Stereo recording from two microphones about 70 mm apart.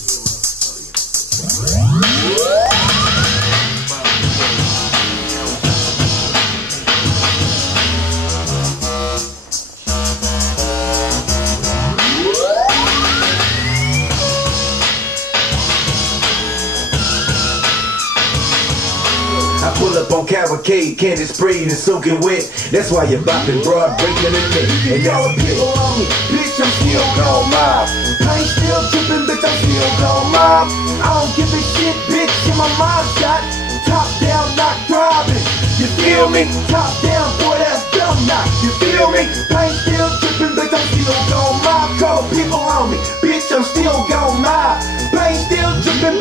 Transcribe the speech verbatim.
I pull up on cavalcade, candy sprayed and soaking wet. That's why you're bopping broad, breaking the neck. And y'all people on me, bitch, I'm still gon' mob. I ain't still tripping, bitch, I'm still gon' mob. I don't give a shit, bitch, in my mind shot. Top down, not driving, you feel me? Top down, boy, that's dumb knock, you feel me? I ain't still tripping, bitch, I'm still gon' mob. Cold people on me, bitch, I'm still gon' mob. I ain't still tripping.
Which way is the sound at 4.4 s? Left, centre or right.
Left.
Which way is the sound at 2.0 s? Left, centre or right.
Right.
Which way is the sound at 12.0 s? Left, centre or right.
Left.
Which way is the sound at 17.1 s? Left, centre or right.
Left.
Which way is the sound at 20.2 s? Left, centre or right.
Right.